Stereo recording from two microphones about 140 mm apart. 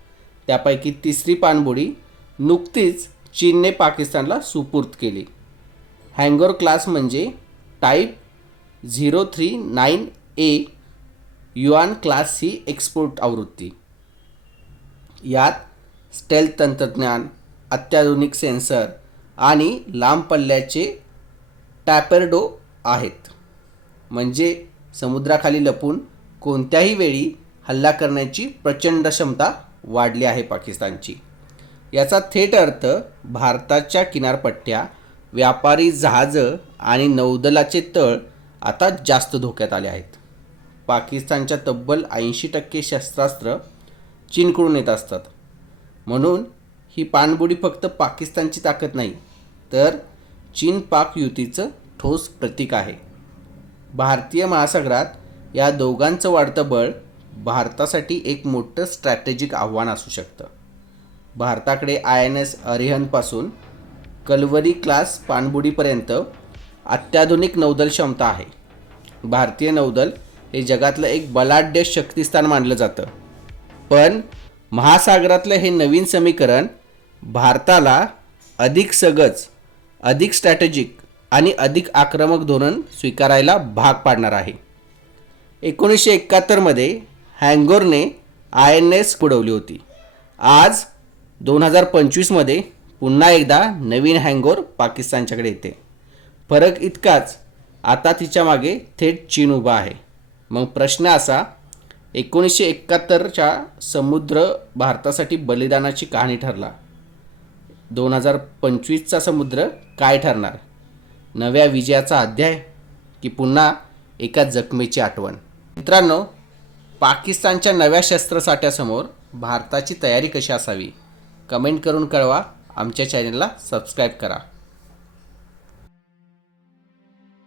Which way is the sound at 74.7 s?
50° right (ahead or behind).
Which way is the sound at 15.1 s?
40° right (ahead or behind).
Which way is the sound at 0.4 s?
45° right (ahead or behind).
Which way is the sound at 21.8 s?
40° right (ahead or behind).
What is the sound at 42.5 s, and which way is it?
Speech, 35° right (ahead or behind).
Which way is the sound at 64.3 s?
35° right (ahead or behind).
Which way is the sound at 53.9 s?
35° right (ahead or behind).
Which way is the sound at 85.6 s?
40° right (ahead or behind).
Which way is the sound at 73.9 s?
65° right (ahead or behind).